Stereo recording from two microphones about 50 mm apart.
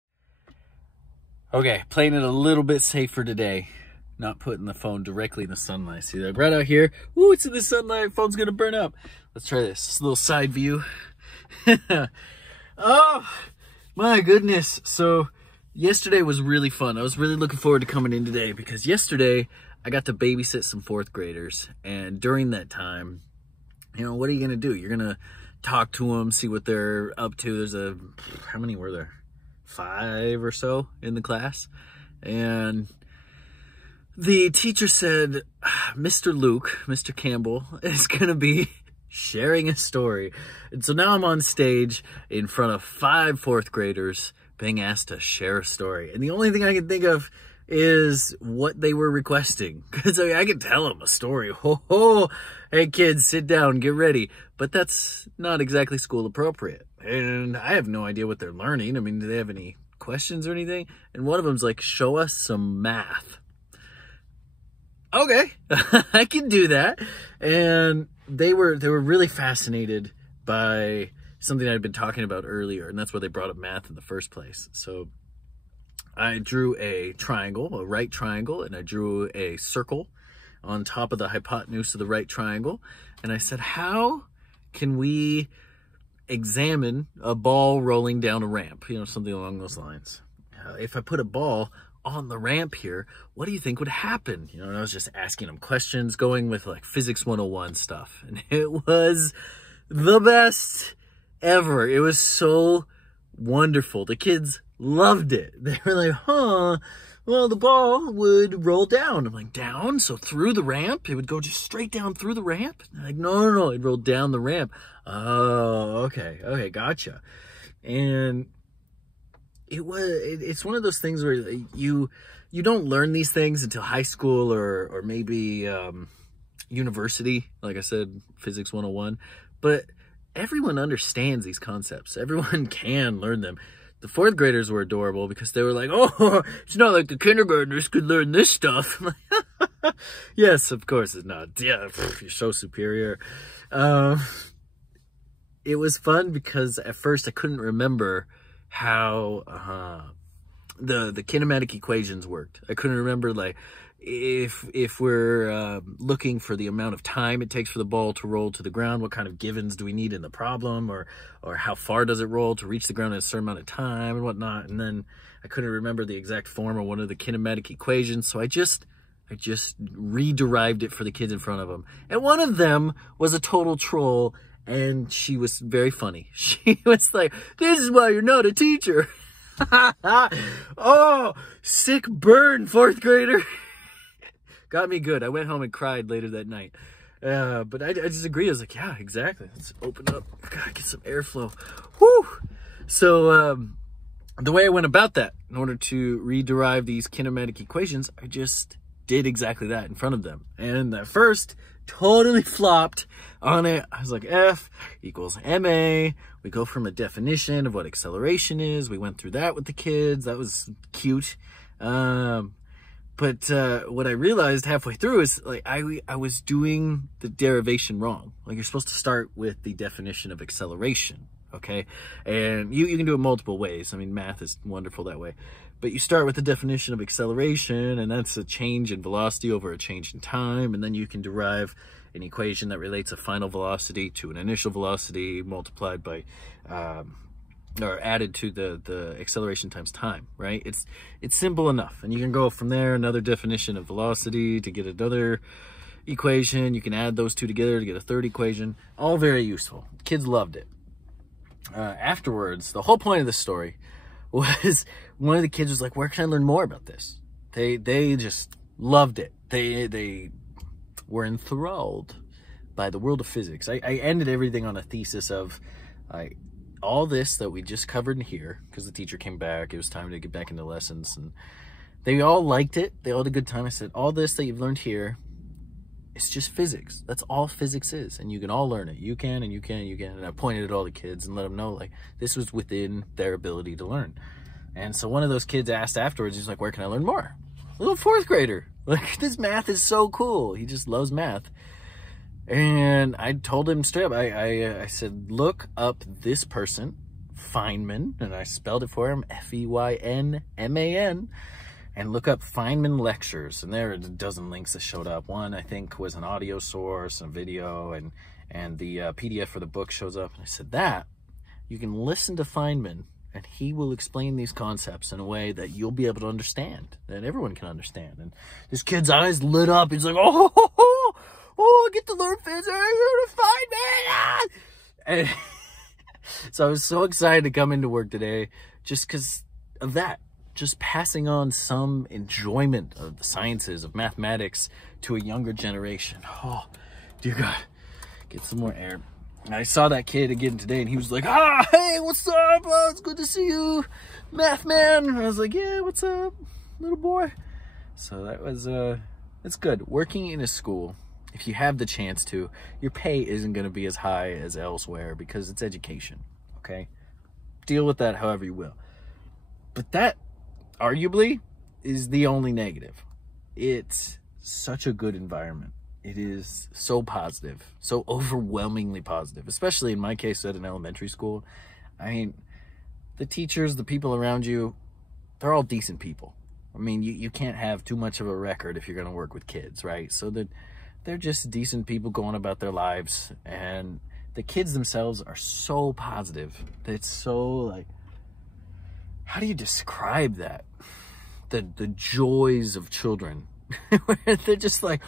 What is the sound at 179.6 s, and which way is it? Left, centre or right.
A man's voice, right.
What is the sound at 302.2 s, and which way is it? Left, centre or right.
Speech, right.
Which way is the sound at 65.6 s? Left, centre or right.
Right.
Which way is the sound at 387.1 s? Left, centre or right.
Right.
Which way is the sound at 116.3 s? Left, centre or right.
Right.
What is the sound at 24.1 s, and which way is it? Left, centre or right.
Speech, right.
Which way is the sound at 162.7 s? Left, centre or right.
Right.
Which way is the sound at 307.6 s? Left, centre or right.
Right.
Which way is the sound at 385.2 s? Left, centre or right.
Right.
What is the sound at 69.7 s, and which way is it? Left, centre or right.
Speech, right.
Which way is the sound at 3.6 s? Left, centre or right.
Right.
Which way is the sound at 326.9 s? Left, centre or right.
Right.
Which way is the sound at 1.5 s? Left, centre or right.
Right.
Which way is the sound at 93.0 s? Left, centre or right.
Right.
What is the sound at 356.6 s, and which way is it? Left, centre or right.
Speech, right.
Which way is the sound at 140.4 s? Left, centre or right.
Right.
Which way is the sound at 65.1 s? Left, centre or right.
Right.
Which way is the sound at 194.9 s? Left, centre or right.
Centre.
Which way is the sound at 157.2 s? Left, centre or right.
Right.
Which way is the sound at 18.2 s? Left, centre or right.
Right.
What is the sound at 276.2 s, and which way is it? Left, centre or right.
Speech, right.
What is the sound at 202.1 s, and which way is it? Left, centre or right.
Speech, right.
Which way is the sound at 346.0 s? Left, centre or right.
Right.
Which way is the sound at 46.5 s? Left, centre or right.
Right.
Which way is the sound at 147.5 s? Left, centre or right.
Right.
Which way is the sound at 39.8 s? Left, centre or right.
Right.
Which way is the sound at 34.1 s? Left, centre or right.
Right.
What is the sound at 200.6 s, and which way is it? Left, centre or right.
Speech, right.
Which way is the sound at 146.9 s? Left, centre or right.
Right.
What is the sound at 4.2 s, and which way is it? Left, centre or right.
Speech, right.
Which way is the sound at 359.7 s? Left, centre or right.
Right.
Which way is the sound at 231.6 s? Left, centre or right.
Right.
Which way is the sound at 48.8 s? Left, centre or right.
Right.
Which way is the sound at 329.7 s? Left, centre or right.
Right.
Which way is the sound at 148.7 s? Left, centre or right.
Right.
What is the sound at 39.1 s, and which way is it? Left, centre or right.
Speech, right.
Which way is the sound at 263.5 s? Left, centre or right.
Right.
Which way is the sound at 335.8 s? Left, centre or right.
Right.